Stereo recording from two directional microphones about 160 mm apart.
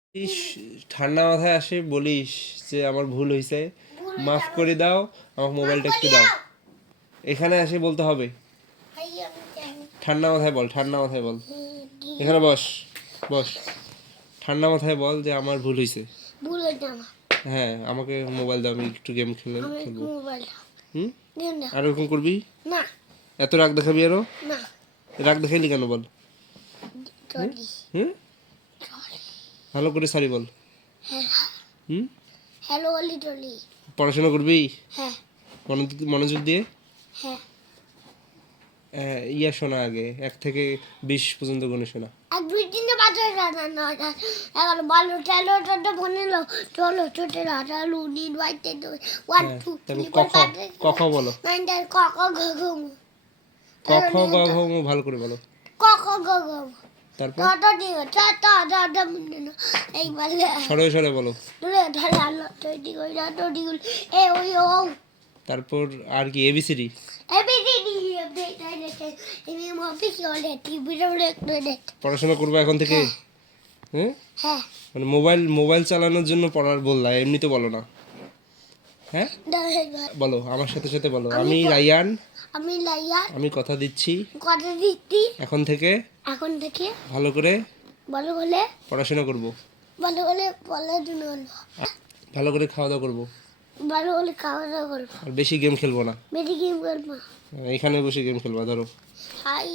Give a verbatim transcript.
ইস, ঠান্ডা মাথায় আসে বলিস যে আমার ভুল হয়েছে, মাফ করে দাও, আমার মোবাইলটা একটু দাও। এখানে আসে বলতে হবে, ঠান্ডা মাথায় বল, ঠান্ডা মাথায় বল। এখানে বস, বস, ঠান্ডা মাথায় বল যে আমার ভুল হয়েছে। হ্যাঁ, আমাকে মোবাইল দাও, আমি একটু গেম খেলে খেলবো। হুম, আর এরকম করবি না? এত রাগ দেখাবি আরো? না, রাগ দেখাইলি কেন বল? হুম, ভালো করে সরি বল। হুম, হ্যালো অলি টলি। পড়াশোনা করবি? হ্যাঁ, মনোযোগ দিয়ে। হ্যাঁ, ইয়া শোনা আগে, এক থেকে বিশ পর্যন্ত গুনে শোনা। এক দুই তিনটে বাজে না, এগারো বারো তেরো চোদ্দ পনেরো ষোলো সতেরো আঠারো উনিশ বাইশ তেইশ one two three four five ক খ বলো। নাইন টেন ক খ গ ঘ ম। ক খ গ ঘ ম ভালো করে বলো। ক খ গ ঘ ম। তারপর ট ট ড চ ট ড ড ম। এই বলে সরে সরে বলো। ধরে ধরে আলো তৈরি কই না তো দিগুল এ ওই ও। তারপর আর কি এবিসিডি? এবিসিডি আপডেট আইছে আমি মপি কি হলে টিভিতে দেখতে। পড়াশোনা করবে এখন থেকে? হ্যাঁ হ্যাঁ, মানে মোবাইল মোবাইল চালানোর জন্য পড়ার বললা, এমনি তো বলো না। হ্যাঁ বলো, আমার সাথে সাথে বলো। আমি রায়ান, আমি রায়ান, আমি কথা দিচ্ছি, কথা দিচ্ছি, এখন থেকে এখন থেকে ভালো করে ভালো করে পড়াশোনা করব, ভালো করে পড়াশোনা করব, ভালো করে খাওয়া দাওয়া করব, ভালো করে খাওয়া দাওয়া করব, আর বেশি গেম খেলবো না, বেশি গেম খেলবো না, এখানে বসে গেম খেলবা। ধরো হাই।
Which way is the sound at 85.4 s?
65° left (ahead or behind).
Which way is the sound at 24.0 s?
35° left (ahead or behind).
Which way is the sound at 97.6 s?
55° left (ahead or behind).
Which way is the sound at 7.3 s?
55° left (ahead or behind).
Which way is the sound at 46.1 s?
15° left (ahead or behind).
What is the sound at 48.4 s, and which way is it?
A child's voice, 55° left (ahead or behind).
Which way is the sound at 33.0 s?
55° left (ahead or behind).